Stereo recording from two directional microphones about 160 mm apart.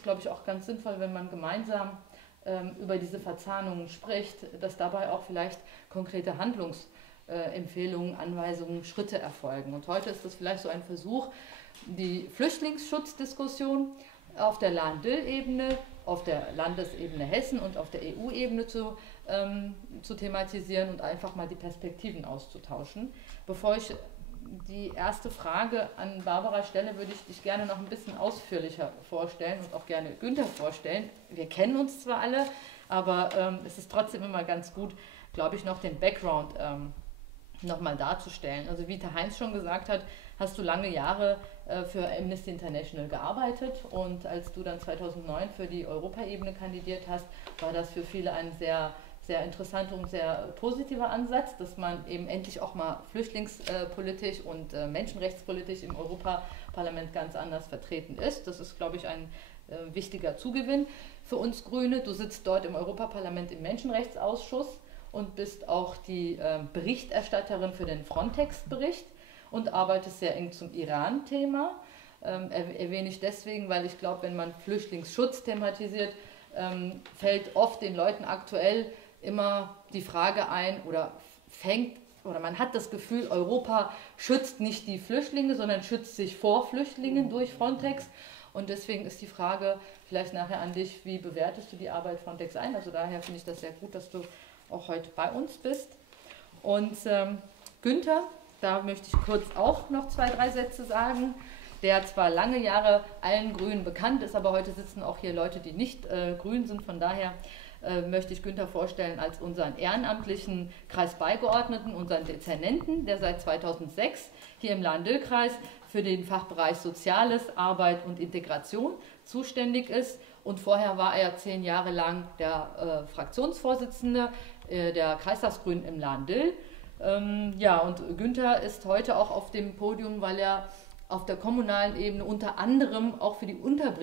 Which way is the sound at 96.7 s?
20° right (ahead or behind).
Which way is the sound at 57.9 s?
10° right (ahead or behind).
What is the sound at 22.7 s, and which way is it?
A woman's voice, 30° right (ahead or behind).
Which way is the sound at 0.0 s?
20° right (ahead or behind).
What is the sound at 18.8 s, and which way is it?
Speech, 20° right (ahead or behind).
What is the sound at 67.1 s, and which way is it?
A woman's voice, 20° right (ahead or behind).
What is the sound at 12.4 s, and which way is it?
Speech, 15° right (ahead or behind).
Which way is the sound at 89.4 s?
20° right (ahead or behind).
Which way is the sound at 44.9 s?
20° right (ahead or behind).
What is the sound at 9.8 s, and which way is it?
Speech, 15° right (ahead or behind).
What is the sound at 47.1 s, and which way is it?
Speech, 20° right (ahead or behind).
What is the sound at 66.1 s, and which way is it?
Speech, 15° right (ahead or behind).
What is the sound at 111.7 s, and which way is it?
Speech, 30° right (ahead or behind).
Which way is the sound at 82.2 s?
20° right (ahead or behind).